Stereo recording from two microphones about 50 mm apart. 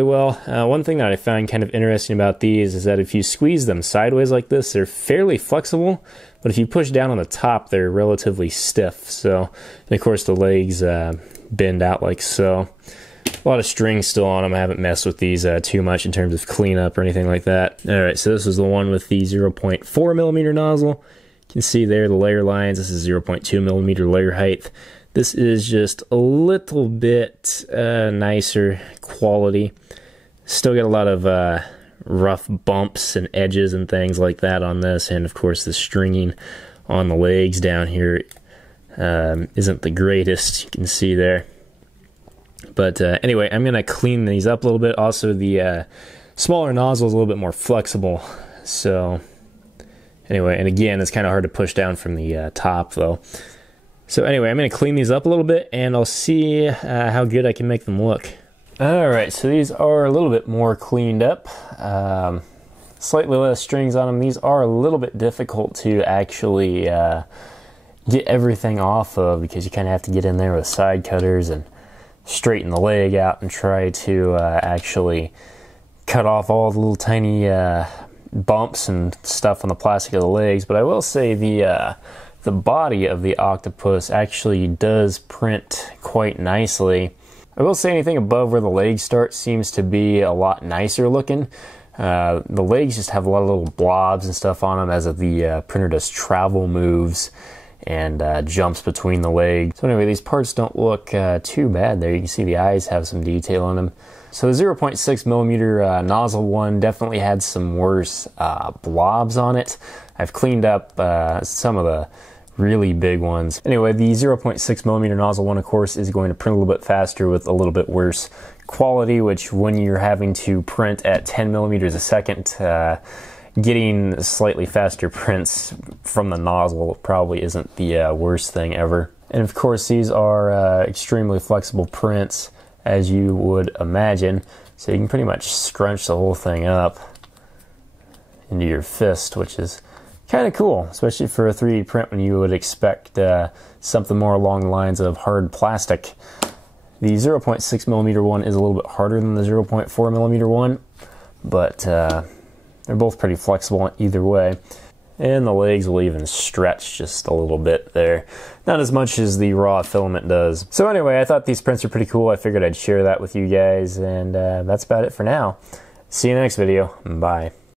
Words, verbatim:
Well, uh, one thing that I find kind of interesting about these is that if you squeeze them sideways like this, they're fairly flexible, but if you push down on the top, they're relatively stiff. So, and of course the legs uh, bend out like so. A lot of string still on them. I haven't messed with these uh, too much in terms of cleanup or anything like that. All right, so this is the one with the zero point four millimeter nozzle. You can see there the layer lines. This is zero point two millimeter layer height. This is just a little bit uh, nicer quality. Still got a lot of uh, rough bumps and edges and things like that on this, and of course the stringing on the legs down here um, isn't the greatest, you can see there. But uh, anyway, I'm going to clean these up a little bit. Also, the uh, smaller nozzle is a little bit more flexible. So anyway, and again, it's kind of hard to push down from the uh, top though. So anyway, I'm going to clean these up a little bit, and I'll see uh, how good I can make them look. Alright, so these are a little bit more cleaned up. Um, slightly less strings on them. These are a little bit difficult to actually uh, get everything off of, because you kind of have to get in there with side cutters and straighten the leg out and try to uh, actually cut off all the little tiny uh, bumps and stuff on the plastic of the legs. But I will say the uh, the body of the octopus actually does print quite nicely. I will say anything above where the legs start seems to be a lot nicer looking. Uh, the legs just have a lot of little blobs and stuff on them as the uh, printer does travel moves and uh, jumps between the legs. So anyway, these parts don't look uh, too bad there. You can see the eyes have some detail on them. So the zero point six millimeter uh, nozzle one definitely had some worse uh, blobs on it. I've cleaned up uh, some of the really big ones. Anyway, the zero point six millimeter nozzle one, of course, is going to print a little bit faster with a little bit worse quality, which when you're having to print at ten millimeters a second, uh, getting slightly faster prints from the nozzle probably isn't the uh, worst thing ever. And of course, these are uh, extremely flexible prints, as you would imagine, so you can pretty much scrunch the whole thing up into your fist, which is kind of cool, especially for a three D print when you would expect uh, something more along the lines of hard plastic. The zero point six millimeter one is a little bit harder than the zero point four millimeter one, but uh, they're both pretty flexible either way. And the legs will even stretch just a little bit there. Not as much as the raw filament does. So anyway, I thought these prints are pretty cool. I figured I'd share that with you guys, and uh, that's about it for now. See you in the next video. Bye.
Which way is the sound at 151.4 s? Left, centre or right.
Centre.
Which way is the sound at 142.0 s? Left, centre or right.
Centre.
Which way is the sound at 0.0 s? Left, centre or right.
Centre.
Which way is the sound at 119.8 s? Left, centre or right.
Centre.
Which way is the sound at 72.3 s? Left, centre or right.
Centre.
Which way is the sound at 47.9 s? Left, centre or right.
Centre.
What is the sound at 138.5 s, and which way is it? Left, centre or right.
Speech, centre.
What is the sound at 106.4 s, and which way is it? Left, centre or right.
Speech, centre.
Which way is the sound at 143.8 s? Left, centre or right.
Centre.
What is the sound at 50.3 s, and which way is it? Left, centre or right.
Speech, centre.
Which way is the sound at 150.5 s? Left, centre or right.
Centre.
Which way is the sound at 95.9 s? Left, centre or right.
Centre.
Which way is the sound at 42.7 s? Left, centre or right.
Centre.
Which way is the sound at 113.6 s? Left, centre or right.
Centre.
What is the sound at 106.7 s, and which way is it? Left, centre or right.
Speech, centre.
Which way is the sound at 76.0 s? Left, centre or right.
Centre.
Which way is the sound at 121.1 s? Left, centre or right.
Centre.